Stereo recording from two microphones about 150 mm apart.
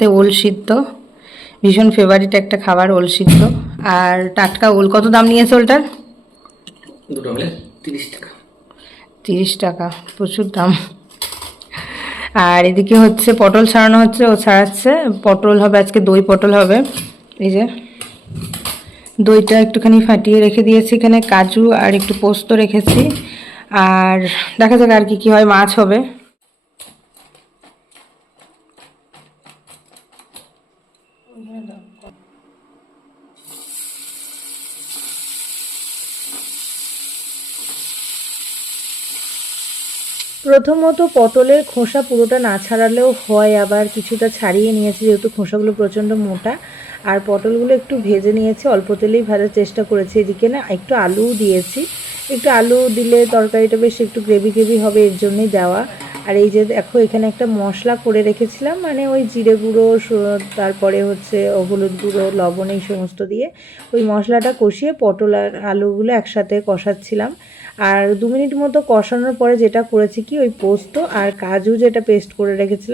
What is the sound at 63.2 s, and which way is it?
Speech, 15° right (ahead or behind).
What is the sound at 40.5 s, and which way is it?
Speech, 15° right (ahead or behind).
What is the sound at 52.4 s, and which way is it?
Speech, 15° right (ahead or behind).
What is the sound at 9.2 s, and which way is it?
A woman's voice, centre (ahead or behind).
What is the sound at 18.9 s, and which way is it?
Speech, centre (ahead or behind).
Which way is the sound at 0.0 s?
Centre (ahead or behind).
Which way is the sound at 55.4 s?
15° right (ahead or behind).